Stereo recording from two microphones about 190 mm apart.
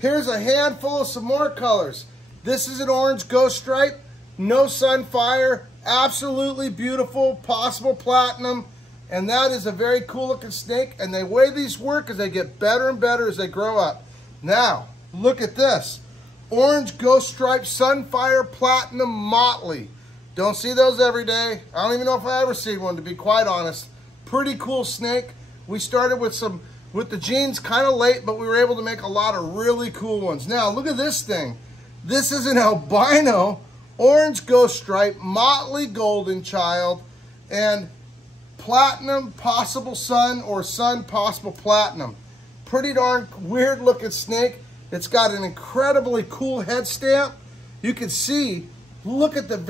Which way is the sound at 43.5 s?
20° left (ahead or behind).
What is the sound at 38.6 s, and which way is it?
Speech, centre (ahead or behind).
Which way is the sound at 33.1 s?
Centre (ahead or behind).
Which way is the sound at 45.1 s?
5° left (ahead or behind).